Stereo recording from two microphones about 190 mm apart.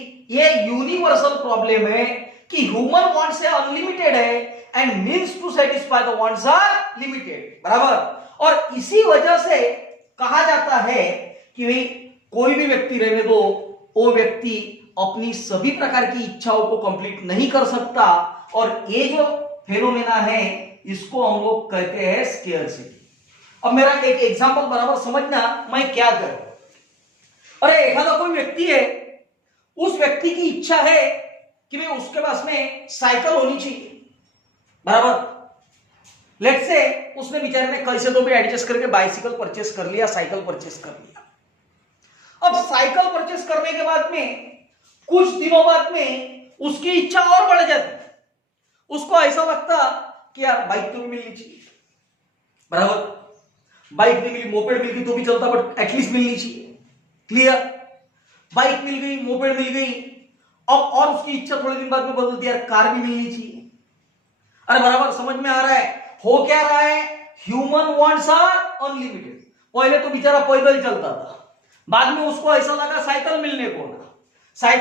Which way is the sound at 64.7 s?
10° left (ahead or behind).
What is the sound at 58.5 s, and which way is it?
A man's voice, 15° left (ahead or behind).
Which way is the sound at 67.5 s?
20° left (ahead or behind).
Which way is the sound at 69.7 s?
20° left (ahead or behind).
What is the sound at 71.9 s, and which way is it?
A man's voice, 15° right (ahead or behind).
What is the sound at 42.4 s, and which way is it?
A woman's voice, 20° left (ahead or behind).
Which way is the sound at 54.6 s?
15° left (ahead or behind).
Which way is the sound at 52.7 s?
15° left (ahead or behind).